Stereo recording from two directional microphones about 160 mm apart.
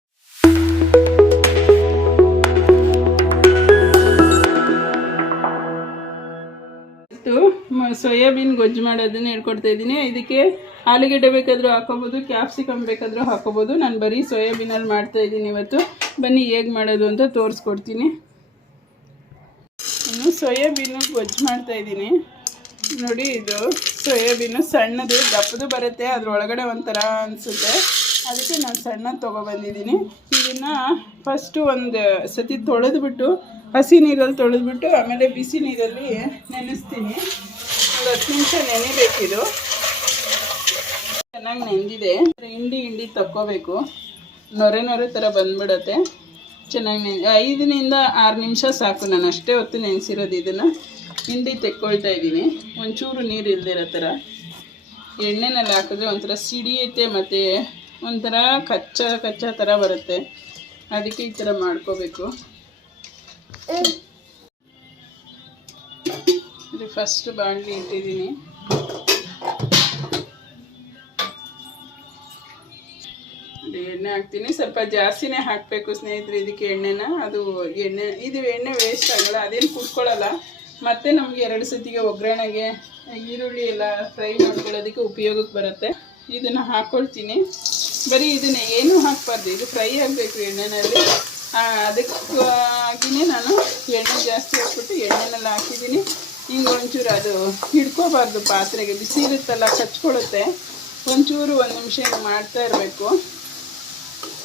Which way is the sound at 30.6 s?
15° left (ahead or behind).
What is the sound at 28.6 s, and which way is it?
Coin, 15° left (ahead or behind).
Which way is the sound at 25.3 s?
15° left (ahead or behind).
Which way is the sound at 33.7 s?
Centre (ahead or behind).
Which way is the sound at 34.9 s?
70° left (ahead or behind).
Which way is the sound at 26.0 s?
5° left (ahead or behind).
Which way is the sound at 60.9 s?
25° left (ahead or behind).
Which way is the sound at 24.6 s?
20° left (ahead or behind).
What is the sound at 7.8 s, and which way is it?
Speech, 45° left (ahead or behind).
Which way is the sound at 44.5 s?
20° left (ahead or behind).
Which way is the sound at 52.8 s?
30° left (ahead or behind).